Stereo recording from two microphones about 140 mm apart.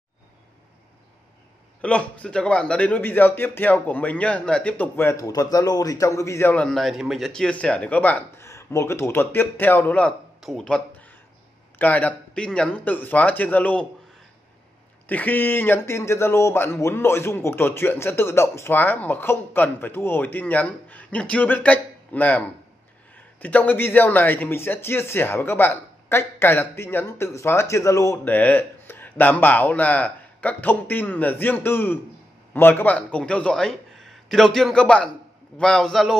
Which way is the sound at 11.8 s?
10° left (ahead or behind).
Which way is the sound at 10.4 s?
5° left (ahead or behind).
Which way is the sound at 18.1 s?
20° left (ahead or behind).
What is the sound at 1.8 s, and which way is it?
A man's voice, 10° left (ahead or behind).